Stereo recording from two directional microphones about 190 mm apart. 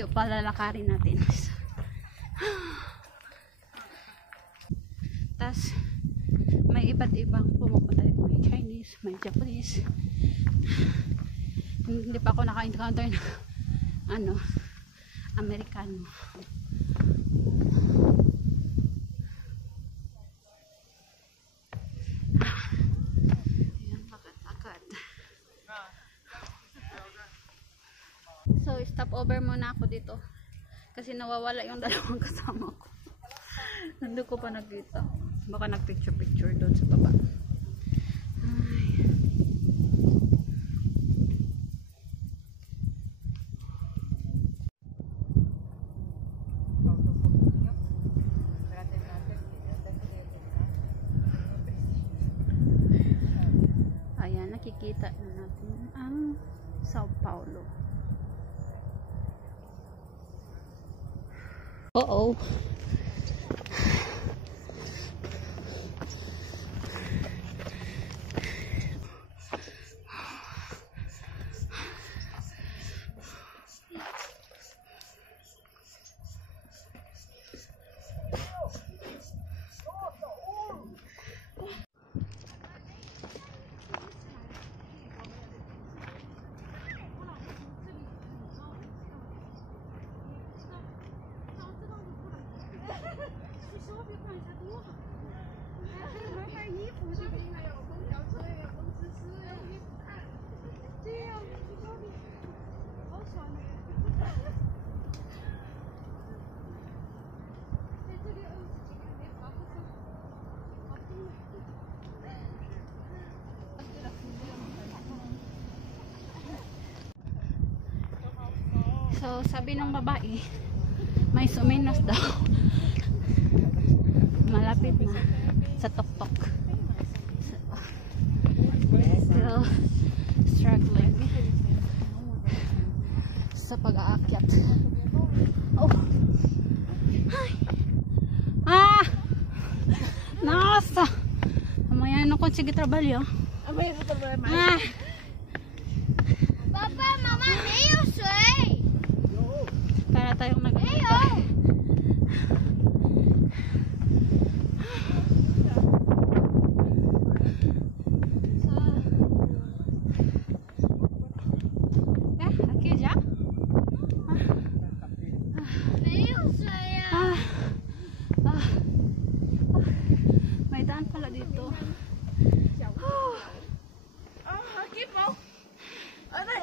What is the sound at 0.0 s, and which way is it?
Speech, centre (ahead or behind).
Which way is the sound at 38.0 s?
Centre (ahead or behind).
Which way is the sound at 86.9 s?
10° right (ahead or behind).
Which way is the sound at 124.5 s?
5° right (ahead or behind).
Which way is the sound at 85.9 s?
Centre (ahead or behind).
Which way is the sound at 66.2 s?
20° left (ahead or behind).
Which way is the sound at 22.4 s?
5° left (ahead or behind).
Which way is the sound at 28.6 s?
5° left (ahead or behind).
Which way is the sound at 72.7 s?
5° right (ahead or behind).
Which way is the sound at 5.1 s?
Centre (ahead or behind).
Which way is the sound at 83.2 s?
20° left (ahead or behind).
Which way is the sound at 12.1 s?
Centre (ahead or behind).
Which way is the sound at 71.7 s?
Centre (ahead or behind).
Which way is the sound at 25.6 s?
5° right (ahead or behind).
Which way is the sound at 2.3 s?
Centre (ahead or behind).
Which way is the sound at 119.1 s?
Centre (ahead or behind).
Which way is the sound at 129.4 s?
5° right (ahead or behind).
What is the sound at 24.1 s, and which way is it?
Music, centre (ahead or behind).